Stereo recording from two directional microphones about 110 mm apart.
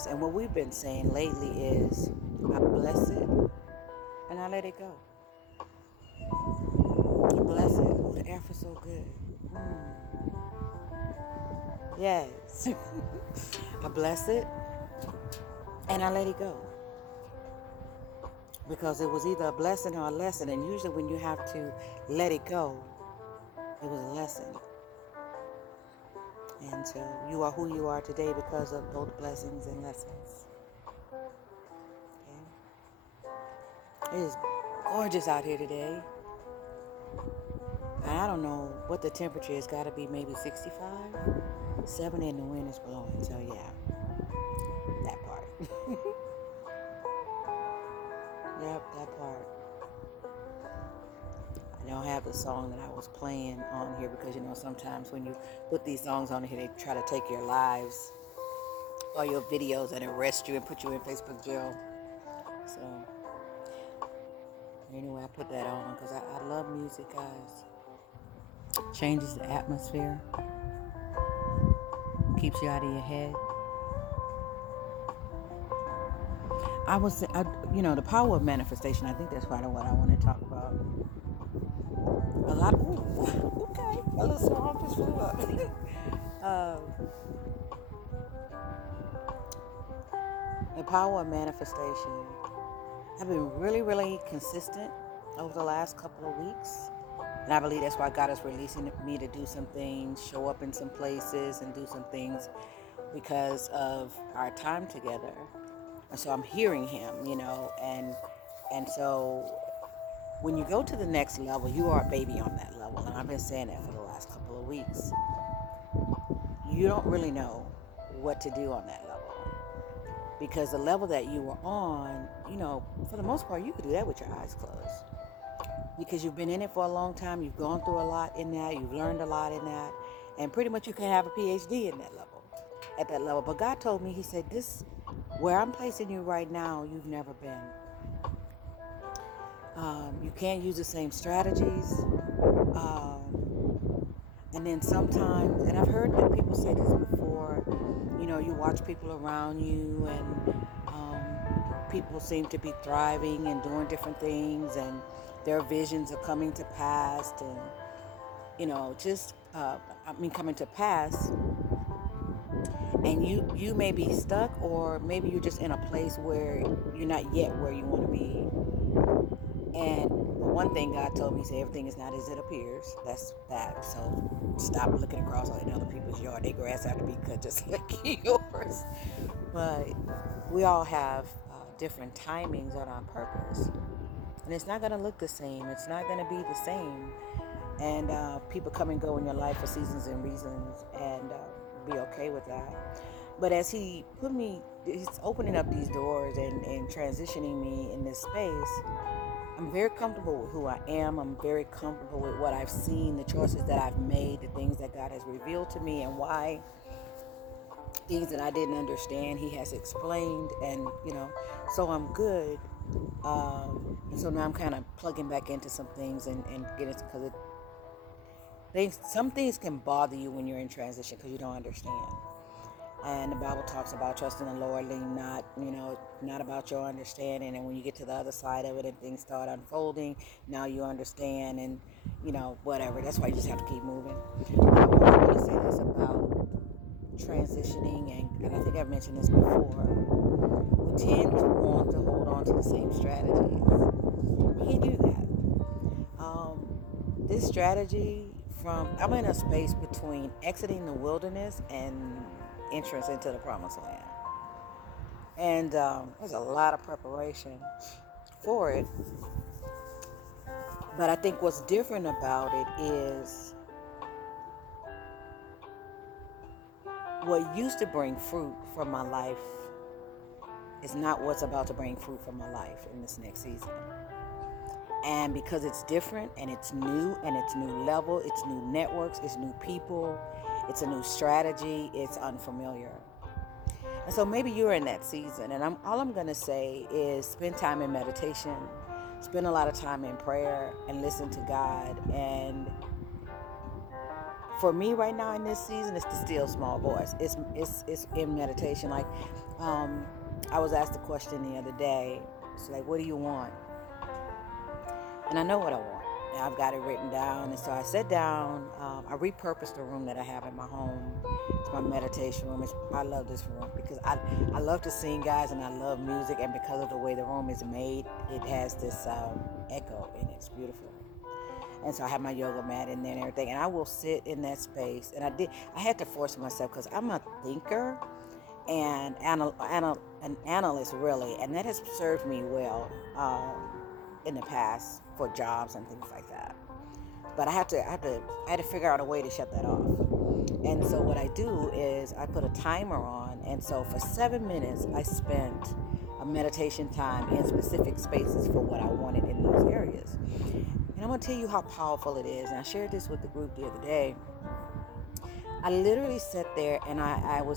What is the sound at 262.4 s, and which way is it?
Music, 20° left (ahead or behind).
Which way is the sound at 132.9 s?
5° left (ahead or behind).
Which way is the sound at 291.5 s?
5° left (ahead or behind).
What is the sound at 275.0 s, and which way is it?
Speech, 5° left (ahead or behind).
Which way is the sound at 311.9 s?
5° left (ahead or behind).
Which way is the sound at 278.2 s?
5° left (ahead or behind).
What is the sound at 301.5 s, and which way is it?
Speech, 5° left (ahead or behind).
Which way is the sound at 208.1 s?
5° left (ahead or behind).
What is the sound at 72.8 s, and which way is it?
Speech, 20° left (ahead or behind).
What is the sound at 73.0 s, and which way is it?
Speech, 5° left (ahead or behind).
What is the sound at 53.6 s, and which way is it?
Speech, 20° left (ahead or behind).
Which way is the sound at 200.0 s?
5° left (ahead or behind).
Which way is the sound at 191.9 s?
10° left (ahead or behind).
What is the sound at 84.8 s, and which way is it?
Speech, 10° left (ahead or behind).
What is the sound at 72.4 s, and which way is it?
Speech, 5° left (ahead or behind).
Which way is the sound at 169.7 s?
5° left (ahead or behind).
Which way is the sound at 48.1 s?
25° left (ahead or behind).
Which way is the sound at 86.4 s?
Centre (ahead or behind).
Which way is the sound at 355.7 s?
5° left (ahead or behind).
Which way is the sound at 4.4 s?
5° left (ahead or behind).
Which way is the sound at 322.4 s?
25° left (ahead or behind).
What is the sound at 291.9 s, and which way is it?
Speech, 5° left (ahead or behind).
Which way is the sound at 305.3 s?
5° left (ahead or behind).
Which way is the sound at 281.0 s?
5° left (ahead or behind).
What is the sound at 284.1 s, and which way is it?
Speech, 5° left (ahead or behind).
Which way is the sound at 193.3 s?
5° left (ahead or behind).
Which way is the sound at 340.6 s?
5° left (ahead or behind).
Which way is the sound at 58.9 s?
10° left (ahead or behind).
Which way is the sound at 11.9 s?
5° left (ahead or behind).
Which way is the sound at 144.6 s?
5° left (ahead or behind).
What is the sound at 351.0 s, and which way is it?
Speech, 5° left (ahead or behind).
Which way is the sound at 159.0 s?
5° left (ahead or behind).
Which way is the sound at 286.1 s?
5° left (ahead or behind).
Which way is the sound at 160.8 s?
5° left (ahead or behind).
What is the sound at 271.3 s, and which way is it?
Speech, 5° left (ahead or behind).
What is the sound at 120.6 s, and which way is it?
Speech, 10° left (ahead or behind).